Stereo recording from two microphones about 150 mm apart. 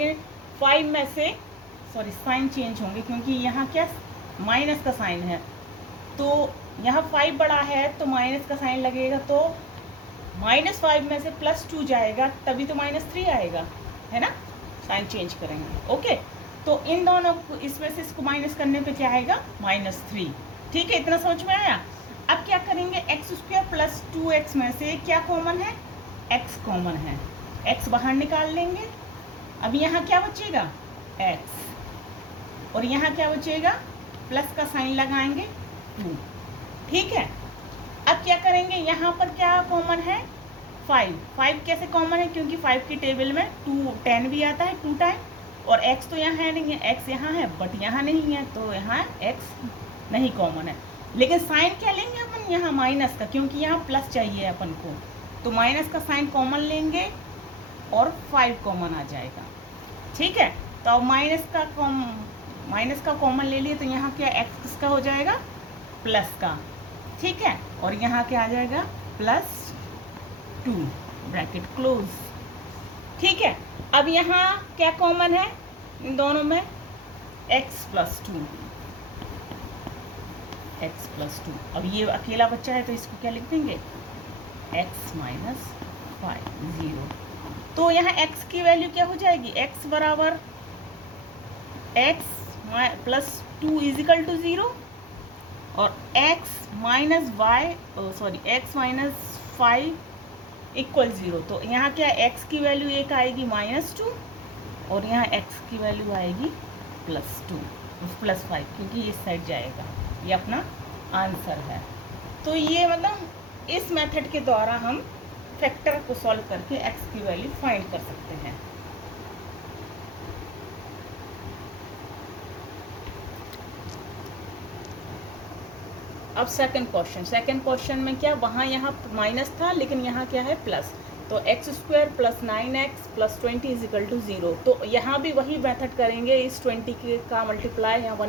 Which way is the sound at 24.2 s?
65° right (ahead or behind).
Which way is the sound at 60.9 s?
65° right (ahead or behind).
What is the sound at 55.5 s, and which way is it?
A woman's voice, 70° right (ahead or behind).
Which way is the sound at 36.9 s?
65° right (ahead or behind).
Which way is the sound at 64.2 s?
70° right (ahead or behind).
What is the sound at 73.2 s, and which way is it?
A woman's voice, 60° right (ahead or behind).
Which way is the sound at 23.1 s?
70° right (ahead or behind).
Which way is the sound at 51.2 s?
70° right (ahead or behind).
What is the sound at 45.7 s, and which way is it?
A woman's voice, 75° right (ahead or behind).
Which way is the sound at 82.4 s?
60° right (ahead or behind).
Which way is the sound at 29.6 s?
70° right (ahead or behind).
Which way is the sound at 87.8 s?
60° right (ahead or behind).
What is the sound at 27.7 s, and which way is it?
A woman's voice, 70° right (ahead or behind).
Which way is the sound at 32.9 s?
65° right (ahead or behind).